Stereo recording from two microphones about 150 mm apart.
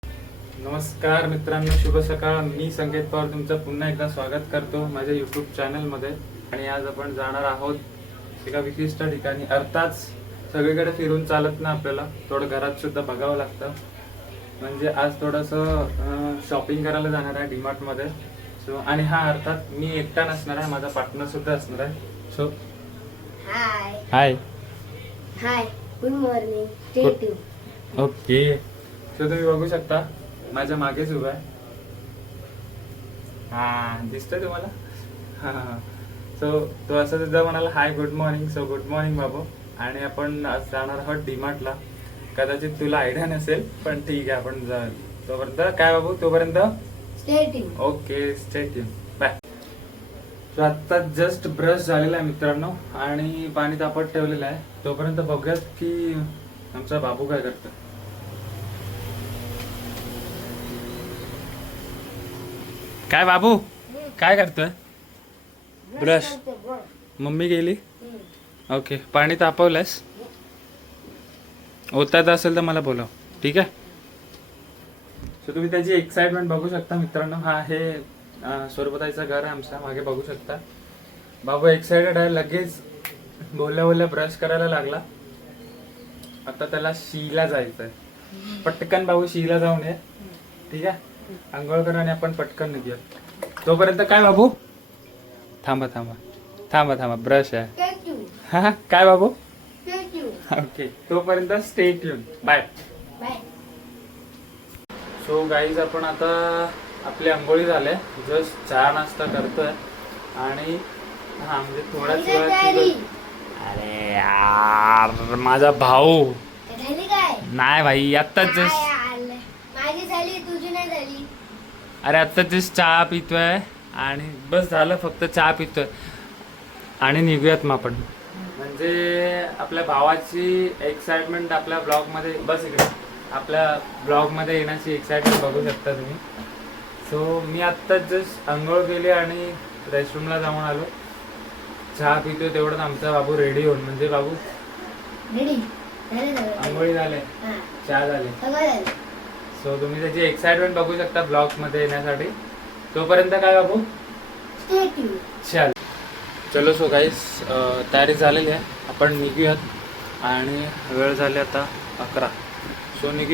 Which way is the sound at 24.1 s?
Centre (ahead or behind).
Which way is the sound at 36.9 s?
15° right (ahead or behind).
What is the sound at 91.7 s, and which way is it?
Speech, 10° right (ahead or behind).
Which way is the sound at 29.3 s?
15° right (ahead or behind).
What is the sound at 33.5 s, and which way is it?
Speech, 15° right (ahead or behind).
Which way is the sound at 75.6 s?
20° right (ahead or behind).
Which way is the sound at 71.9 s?
5° right (ahead or behind).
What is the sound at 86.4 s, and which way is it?
A man's voice, 20° right (ahead or behind).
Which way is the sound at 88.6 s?
10° right (ahead or behind).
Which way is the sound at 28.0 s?
5° left (ahead or behind).